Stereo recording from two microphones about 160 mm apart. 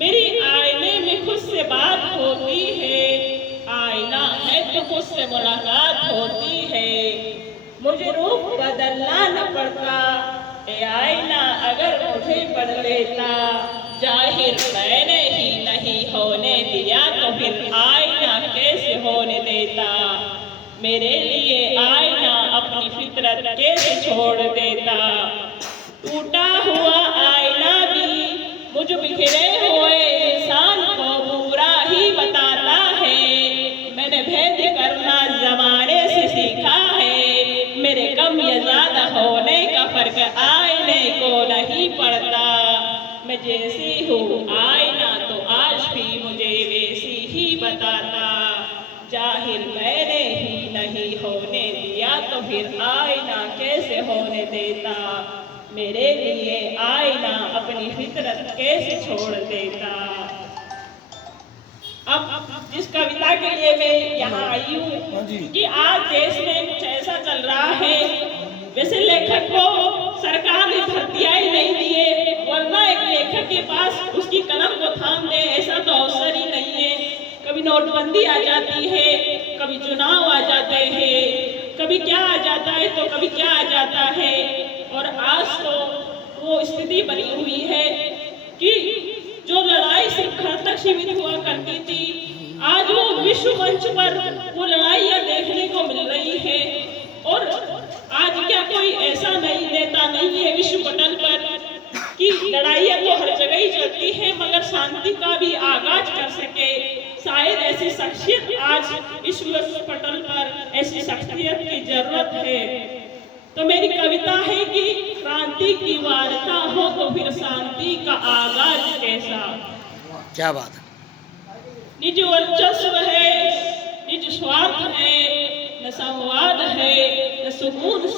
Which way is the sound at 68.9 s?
45° right (ahead or behind).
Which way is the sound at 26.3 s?
40° right (ahead or behind).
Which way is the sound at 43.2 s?
60° right (ahead or behind).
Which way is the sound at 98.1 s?
40° right (ahead or behind).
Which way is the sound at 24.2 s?
35° right (ahead or behind).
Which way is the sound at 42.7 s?
35° right (ahead or behind).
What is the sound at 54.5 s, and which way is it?
A woman's voice, 50° right (ahead or behind).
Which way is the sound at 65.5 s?
40° right (ahead or behind).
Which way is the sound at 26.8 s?
35° right (ahead or behind).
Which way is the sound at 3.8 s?
45° right (ahead or behind).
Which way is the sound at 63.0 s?
45° right (ahead or behind).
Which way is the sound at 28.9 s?
40° right (ahead or behind).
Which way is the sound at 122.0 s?
40° right (ahead or behind).